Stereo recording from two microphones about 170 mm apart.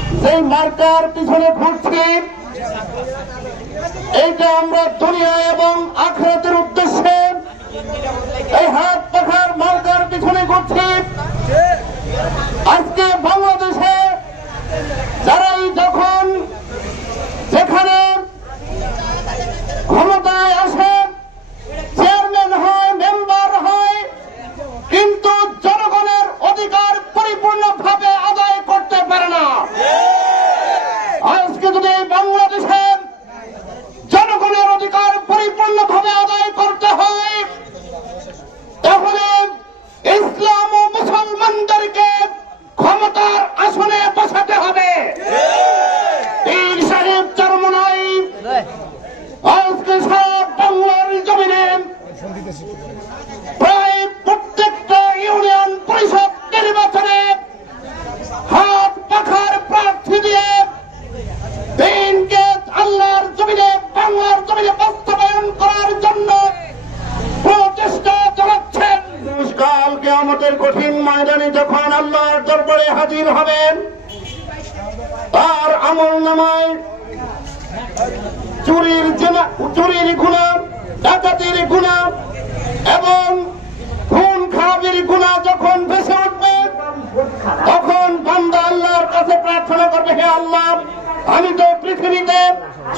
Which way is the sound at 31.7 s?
35° right (ahead or behind).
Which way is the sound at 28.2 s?
35° right (ahead or behind).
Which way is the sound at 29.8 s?
55° right (ahead or behind).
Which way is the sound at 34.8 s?
35° right (ahead or behind).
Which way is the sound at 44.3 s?
Centre (ahead or behind).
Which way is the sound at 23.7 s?
35° right (ahead or behind).